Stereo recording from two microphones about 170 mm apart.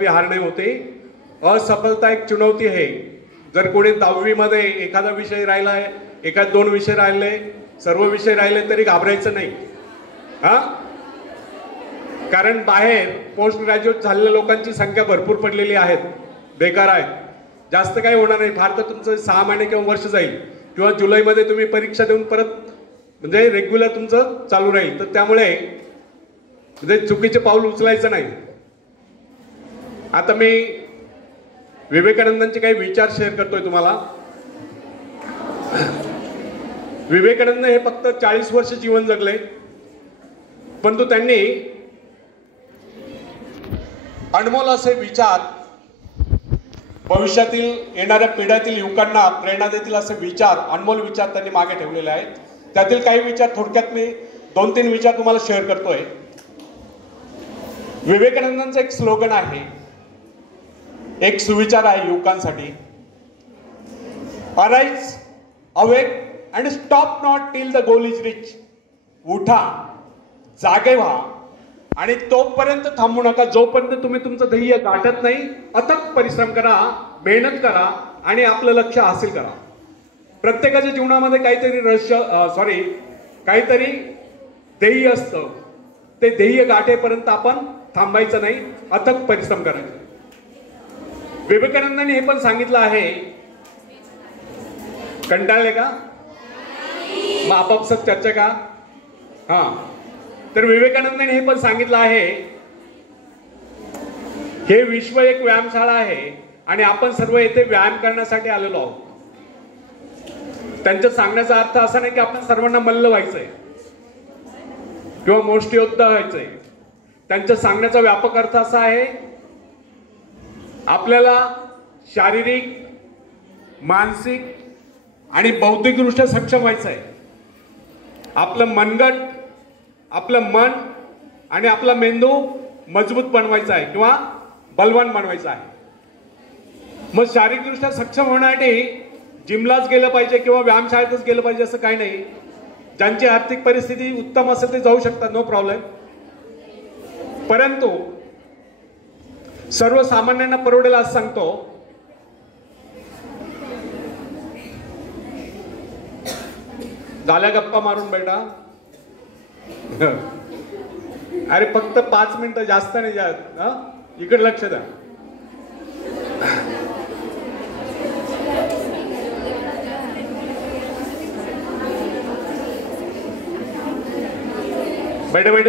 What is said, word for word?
हारणे होते। असफलता एक चुनौती आहे। जर कोणी दहावी मध्ये एखादा विषय राहिलाय, एखाद दोन विषय राहिले, सर्व विषय राहिले तरी घाबरायचं नाही हा, कारण बाहेर पोस्ट ग्रॅज्युएट झालेल्या लोकांची संख्या भरपूर पडलेली आहेत, बेकार आहेत। जास्त काही होणार नाही, फार तर तुमचं सहा महिने किंवा वर्ष जाईल किंवा जुलैमध्ये तुम्ही परीक्षा देऊन परत म्हणजे रेग्युलर तुमचं चालू राहील। तर त्यामुळे म्हणजे चुकीचे पाऊल उचलायचं नाही। आता मी विवेकानंदांचे काही विचार शेअर करतोय तुम्हाला। विवेकानंद हे फक्त चाळीस वर्ष जीवन जगले, परंतु त्यांनी अनमोल असे विचार, भविष्यातील येणाऱ्या पिढ्यातील युवकांना प्रेरणा देतील असे विचार, अनमोल विचार त्यांनी मागे ठेवलेले आहेत। त्यातील काही विचार थोडक्यात मी दोन तीन विचार तुम्हाला शेअर करतोय। विवेकानंदांचं एक स्लोगन आहे, एक सुविचार आहे युवकांसाठी, arise awake and stop not till the goal is rich. उठा, जागे व्हा आणि तोपर्यंत थांबू नका जोपर्यंत तुम्ही तुमचं ध्येय गाठत नाही। अथक परिश्रम करा, मेहनत करा आणि आपलं लक्ष्य हासिल करा। प्रत्येकाच्या जीवनामध्ये काहीतरी रहस्य सॉरी काहीतरी ध्येय असतं, ते ध्येय गाठेपर्यंत आपण थांबायचं नाही, अथक परिश्रम करायचं। विवेकानंदांनी हे पण सांगितलं आहे, कंटाळले का मग आपापसात चर्चा का हा, तर विवेकानंदांनी हे पण सांगितलं आहे, हे विश्व एक व्यायामशाळा आहे आणि आपण सर्व येथे व्यायाम करण्यासाठी आलेलो आहोत। त्यांच्या सांगण्याचा अर्थ असा नाही की आपण सर्वांना मल्ल व्हायचंय किंवा मुष्टियोद्धा व्हायचंय। त्यांच्या सांगण्याचा व्यापक अर्थ असा आहे, आपल्याला शारीरिक, मानसिक आणि बौद्धिकदृष्ट्या सक्षम व्हायचं आहे। आपलं मनगट, आपलं मन आणि आपला मेंदू मजबूत बनवायचा आहे किंवा बलवान बनवायचा आहे। मग शारीरिकदृष्ट्या सक्षम होण्यासाठी जिमलाच गेलं पाहिजे किंवा व्यायामशाळेतच गेलं पाहिजे असं काही नाही। ज्यांची आर्थिक परिस्थिती उत्तम असेल ते जाऊ शकतात, नो प्रॉब्लेम। परंतु सर्वसामान्यांना परवडेल असं सांगतो, झाल्या गप्पा मारून बेटा, अरे फक्त पाच मिनिटं, जास्त नाही जात, इकडे लक्ष द्या। बैठे बैठे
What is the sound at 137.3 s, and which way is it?
A man's voice, 45° left (ahead or behind).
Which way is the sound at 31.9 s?
55° left (ahead or behind).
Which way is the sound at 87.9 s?
50° left (ahead or behind).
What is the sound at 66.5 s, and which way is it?
A man's voice, 60° left (ahead or behind).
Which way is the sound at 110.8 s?
60° left (ahead or behind).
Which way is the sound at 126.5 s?
55° left (ahead or behind).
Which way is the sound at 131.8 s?
40° left (ahead or behind).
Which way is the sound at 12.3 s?
55° left (ahead or behind).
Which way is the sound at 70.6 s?
60° left (ahead or behind).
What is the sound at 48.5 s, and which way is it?
A man's voice, 55° left (ahead or behind).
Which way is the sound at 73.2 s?
35° left (ahead or behind).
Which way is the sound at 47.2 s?
30° left (ahead or behind).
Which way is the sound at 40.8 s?
50° left (ahead or behind).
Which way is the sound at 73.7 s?
50° left (ahead or behind).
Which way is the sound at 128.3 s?
45° left (ahead or behind).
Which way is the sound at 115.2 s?
55° left (ahead or behind).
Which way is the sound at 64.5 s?
60° left (ahead or behind).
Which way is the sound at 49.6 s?
30° left (ahead or behind).